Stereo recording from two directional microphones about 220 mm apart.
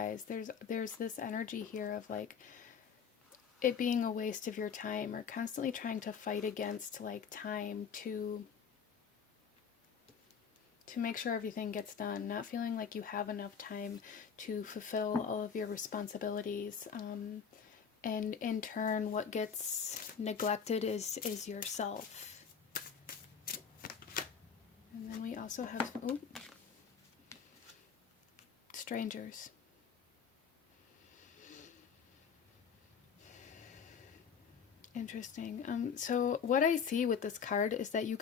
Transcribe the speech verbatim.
Guys, there's there's this energy here of like it being a waste of your time, or constantly trying to fight against like time to to make sure everything gets done, not feeling like you have enough time to fulfill all of your responsibilities. Um, and in turn, what gets neglected is is yourself. And then we also have oh, strangers. Interesting. Um, so what I see with this card is that you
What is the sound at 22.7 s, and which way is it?
Shuffling cards, 40° left (ahead or behind).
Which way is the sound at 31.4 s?
35° left (ahead or behind).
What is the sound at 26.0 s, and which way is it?
Speech, centre (ahead or behind).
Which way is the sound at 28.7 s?
35° left (ahead or behind).